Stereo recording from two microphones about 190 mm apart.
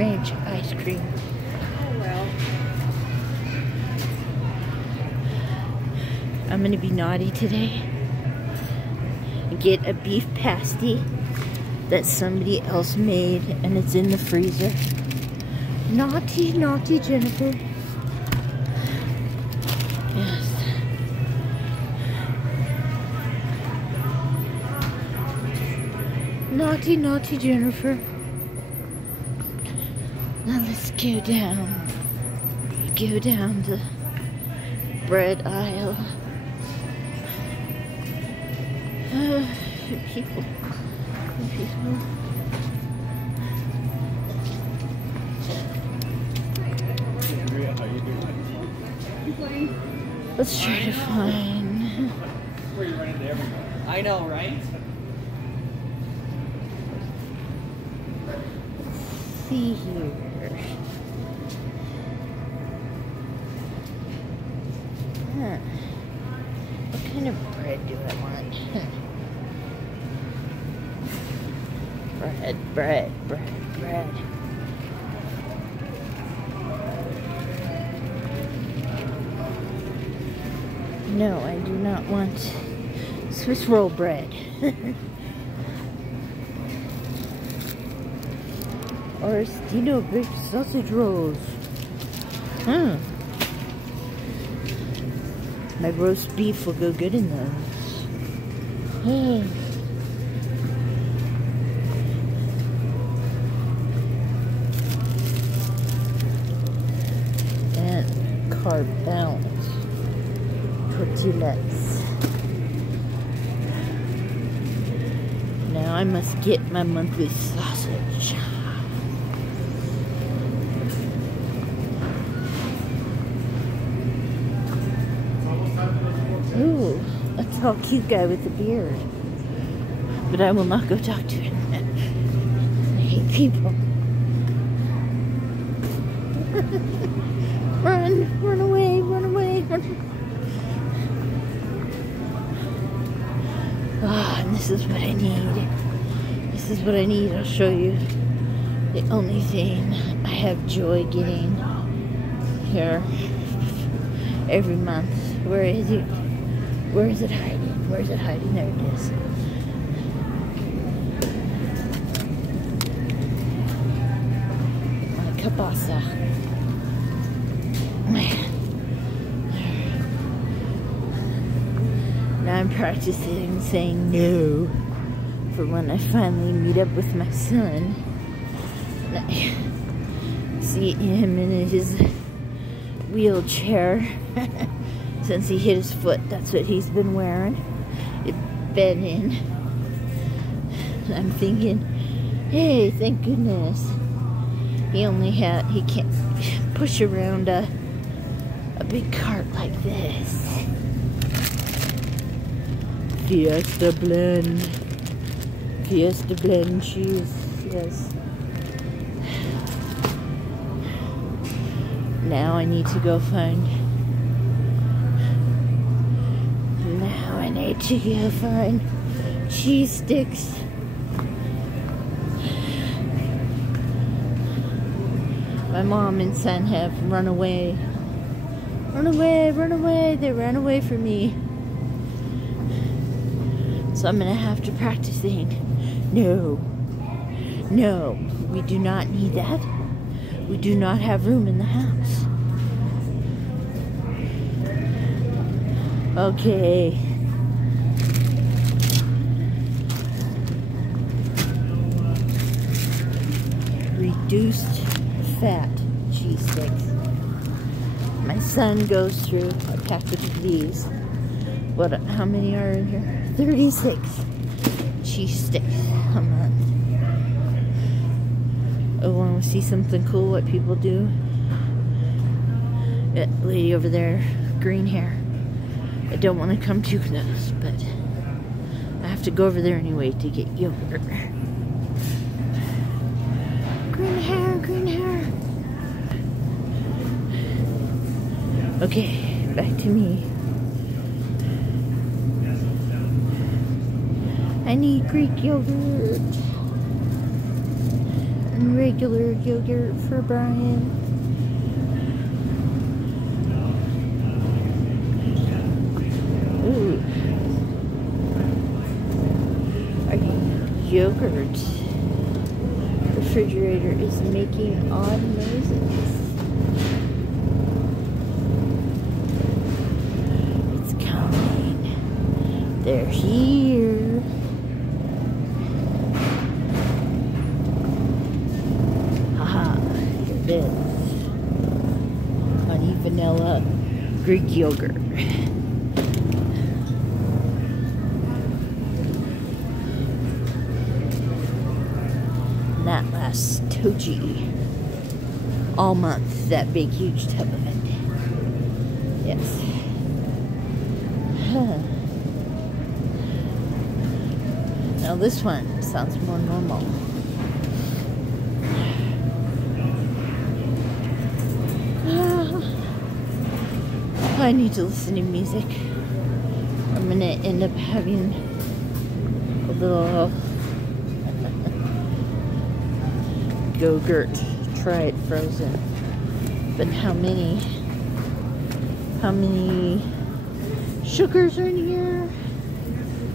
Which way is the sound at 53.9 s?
30° right (ahead or behind).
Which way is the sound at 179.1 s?
10° right (ahead or behind).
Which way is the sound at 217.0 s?
10° left (ahead or behind).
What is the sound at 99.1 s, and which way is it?
Speech, 25° right (ahead or behind).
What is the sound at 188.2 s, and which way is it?
Speech, 5° right (ahead or behind).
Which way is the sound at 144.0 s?
5° right (ahead or behind).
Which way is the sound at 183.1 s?
5° left (ahead or behind).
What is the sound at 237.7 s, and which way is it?
Speech, centre (ahead or behind).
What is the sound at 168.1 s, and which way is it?
Music, 10° left (ahead or behind).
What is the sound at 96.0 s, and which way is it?
Speech, 5° right (ahead or behind).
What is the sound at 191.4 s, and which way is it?
Speech, centre (ahead or behind).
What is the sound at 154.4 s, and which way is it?
Speech, 5° right (ahead or behind).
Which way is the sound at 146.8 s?
5° left (ahead or behind).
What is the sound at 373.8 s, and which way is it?
Speech, 5° left (ahead or behind).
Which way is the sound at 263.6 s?
15° left (ahead or behind).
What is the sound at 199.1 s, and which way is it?
Speech, 5° left (ahead or behind).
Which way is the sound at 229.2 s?
Centre (ahead or behind).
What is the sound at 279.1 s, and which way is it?
Speech, centre (ahead or behind).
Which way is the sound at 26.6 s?
Centre (ahead or behind).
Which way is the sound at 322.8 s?
Centre (ahead or behind).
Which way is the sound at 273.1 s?
Centre (ahead or behind).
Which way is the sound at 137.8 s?
Centre (ahead or behind).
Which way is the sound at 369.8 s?
10° right (ahead or behind).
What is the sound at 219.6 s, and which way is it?
Speech, 5° right (ahead or behind).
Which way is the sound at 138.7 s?
10° left (ahead or behind).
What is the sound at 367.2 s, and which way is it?
A woman's voice, 5° right (ahead or behind).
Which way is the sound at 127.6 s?
15° left (ahead or behind).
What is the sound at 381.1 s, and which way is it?
Speech, 5° left (ahead or behind).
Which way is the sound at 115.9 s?
5° left (ahead or behind).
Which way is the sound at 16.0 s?
10° left (ahead or behind).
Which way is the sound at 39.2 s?
10° left (ahead or behind).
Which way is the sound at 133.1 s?
15° right (ahead or behind).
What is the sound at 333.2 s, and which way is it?
Vehicle, 30° left (ahead or behind).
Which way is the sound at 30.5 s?
Centre (ahead or behind).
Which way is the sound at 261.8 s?
10° left (ahead or behind).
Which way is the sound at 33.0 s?
Centre (ahead or behind).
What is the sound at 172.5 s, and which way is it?
Speech, 5° left (ahead or behind).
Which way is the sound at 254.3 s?
45° left (ahead or behind).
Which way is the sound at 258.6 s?
15° left (ahead or behind).